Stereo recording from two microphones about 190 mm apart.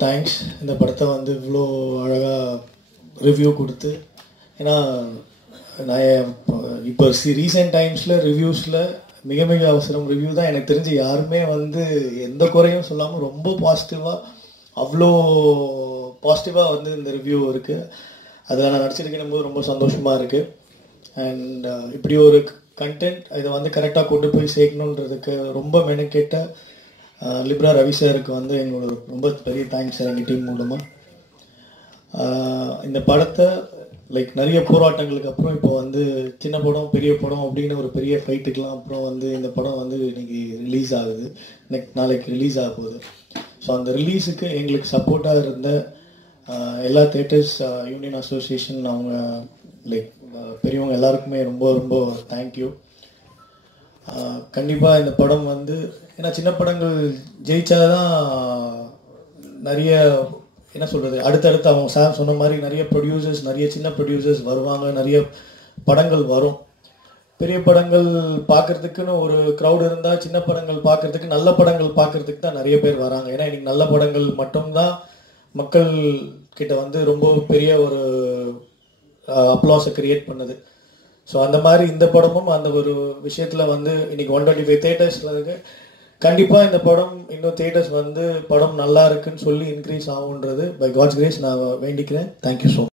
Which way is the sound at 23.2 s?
40° left (ahead or behind).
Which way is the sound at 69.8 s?
50° left (ahead or behind).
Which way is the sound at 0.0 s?
40° left (ahead or behind).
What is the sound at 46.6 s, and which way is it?
A man's voice, 35° left (ahead or behind).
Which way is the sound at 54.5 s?
50° left (ahead or behind).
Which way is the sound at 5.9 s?
40° left (ahead or behind).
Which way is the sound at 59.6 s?
50° left (ahead or behind).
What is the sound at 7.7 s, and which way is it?
Speech, 40° left (ahead or behind).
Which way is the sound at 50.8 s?
40° left (ahead or behind).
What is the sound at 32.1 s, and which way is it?
Speech, 40° left (ahead or behind).